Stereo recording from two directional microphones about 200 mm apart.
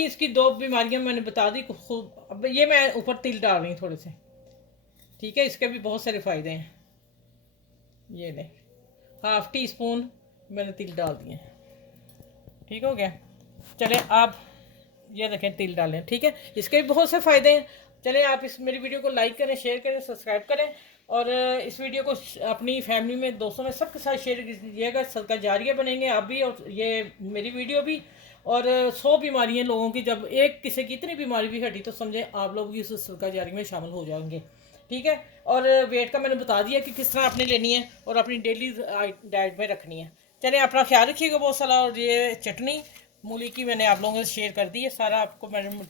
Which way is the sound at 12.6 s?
40° left (ahead or behind).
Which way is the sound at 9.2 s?
40° left (ahead or behind).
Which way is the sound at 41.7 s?
55° left (ahead or behind).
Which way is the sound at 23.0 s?
35° left (ahead or behind).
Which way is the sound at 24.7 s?
35° left (ahead or behind).